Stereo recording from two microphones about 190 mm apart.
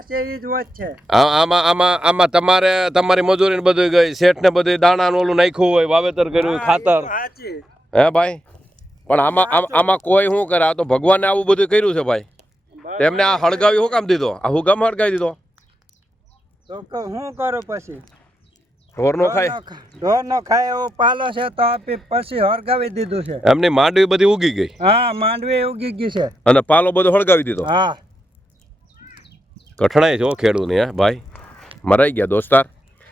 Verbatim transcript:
આમાં આમાં આમાં તમારે તમારી મજૂરી બધું ગઈ, શેઠ ને બધું દાણા ઓલું નાખ્યું હોય, વાવેતર કર્યું, ખાતર, હે ભાઈ? પણ આમાં આમાં કોઈ શું કરે? આ તો ભગવાને આવું બધું કર્યું છે ભાઈ. તેમને આ હળગાવી શું કામ દીધો? આ હું કામ હળગાવી દીધો? તો શું કરો પછી? ઢોર નો ખાય, ઢોર નો ખાય એવો પાલો છે તો આપી પછી હળગાવી દીધું છે. એમની માંડવી બધી ઉગી ગઈ. હા, માંડવી ઉગી ગઈ છે અને પાલો બધો હળગાવી દીધો. હા, કઠણાઈ છો ખેડૂત ને ભાઈ, મરાઈ ગયા દોસ્તાર.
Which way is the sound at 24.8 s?
30° right (ahead or behind).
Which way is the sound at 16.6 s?
20° right (ahead or behind).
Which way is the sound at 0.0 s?
50° right (ahead or behind).